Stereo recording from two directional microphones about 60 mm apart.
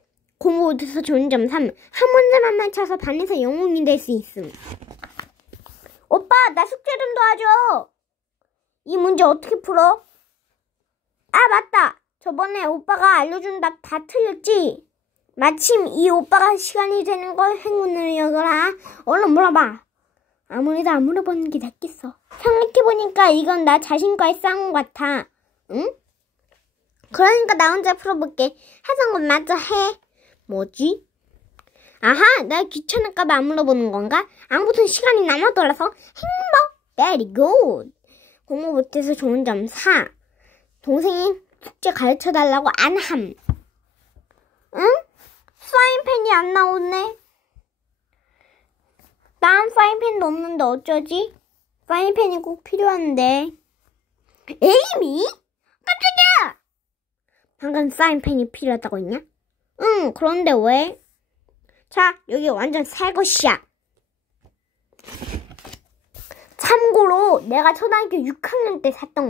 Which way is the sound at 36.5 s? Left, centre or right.
Left.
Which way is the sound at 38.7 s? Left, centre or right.
Left.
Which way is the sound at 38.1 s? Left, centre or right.
Left.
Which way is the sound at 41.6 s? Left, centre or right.
Left.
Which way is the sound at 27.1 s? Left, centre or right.
Left.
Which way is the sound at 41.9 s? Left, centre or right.
Left.